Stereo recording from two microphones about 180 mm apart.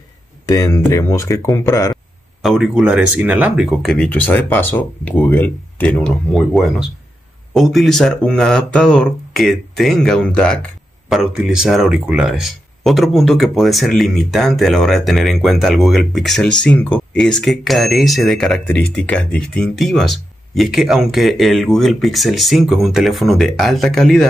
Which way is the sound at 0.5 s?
20° left (ahead or behind).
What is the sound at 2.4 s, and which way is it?
Speech, 5° right (ahead or behind).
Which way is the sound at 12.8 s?
Centre (ahead or behind).